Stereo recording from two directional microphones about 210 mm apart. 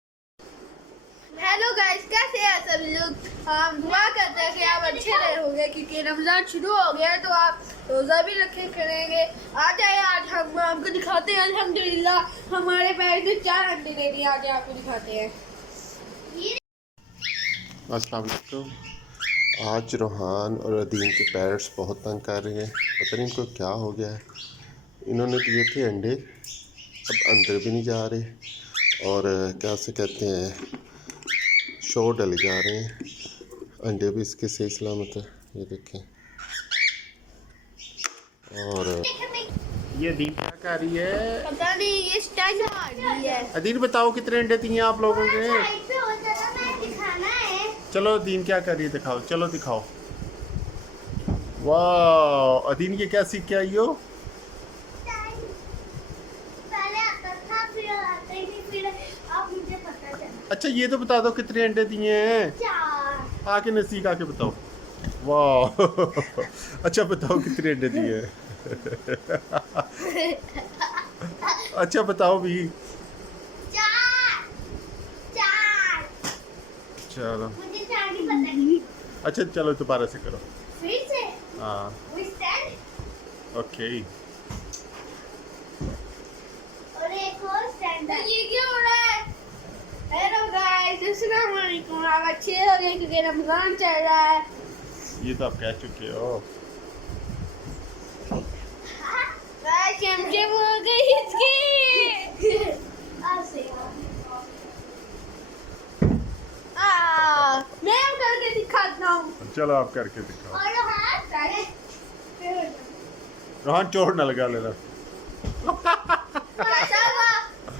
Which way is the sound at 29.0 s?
5° left (ahead or behind).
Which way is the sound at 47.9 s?
Centre (ahead or behind).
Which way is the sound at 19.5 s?
Centre (ahead or behind).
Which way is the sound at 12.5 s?
10° right (ahead or behind).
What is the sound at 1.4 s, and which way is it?
A woman's voice, 10° right (ahead or behind).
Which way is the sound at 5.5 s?
10° right (ahead or behind).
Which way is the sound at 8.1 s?
15° right (ahead or behind).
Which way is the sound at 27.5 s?
Centre (ahead or behind).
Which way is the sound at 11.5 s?
30° right (ahead or behind).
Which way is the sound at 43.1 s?
10° left (ahead or behind).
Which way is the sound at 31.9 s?
5° right (ahead or behind).